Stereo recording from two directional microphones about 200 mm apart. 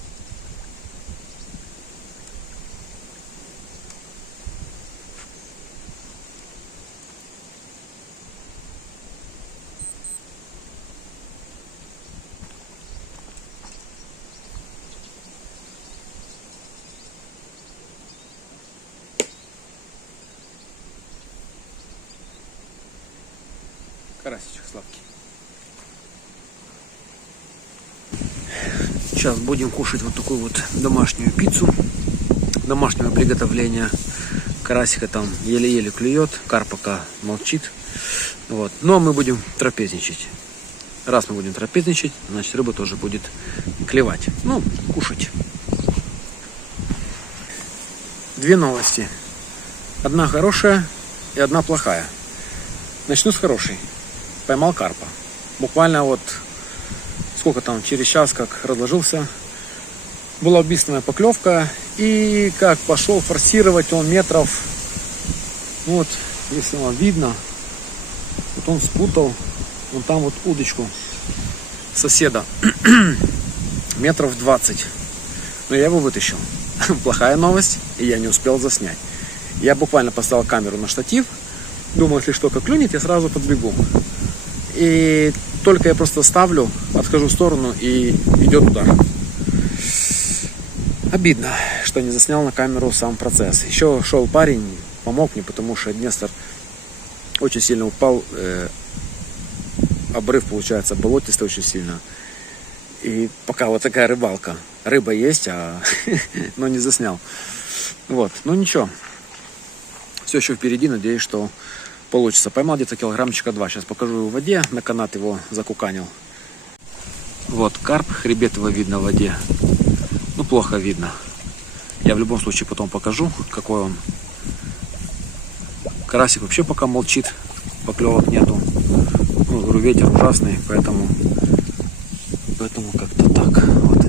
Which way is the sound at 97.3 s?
5° left (ahead or behind).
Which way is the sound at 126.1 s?
Centre (ahead or behind).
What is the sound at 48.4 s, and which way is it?
Speech, 5° left (ahead or behind).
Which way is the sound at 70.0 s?
35° right (ahead or behind).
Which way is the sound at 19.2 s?
30° right (ahead or behind).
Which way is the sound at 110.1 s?
Centre (ahead or behind).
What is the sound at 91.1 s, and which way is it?
Speech, 5° left (ahead or behind).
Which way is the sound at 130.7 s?
5° right (ahead or behind).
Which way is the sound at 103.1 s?
5° left (ahead or behind).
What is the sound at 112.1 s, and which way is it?
Speech, 5° left (ahead or behind).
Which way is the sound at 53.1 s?
5° left (ahead or behind).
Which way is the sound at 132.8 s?
30° left (ahead or behind).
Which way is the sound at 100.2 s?
5° left (ahead or behind).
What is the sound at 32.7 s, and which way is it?
Speech, 5° left (ahead or behind).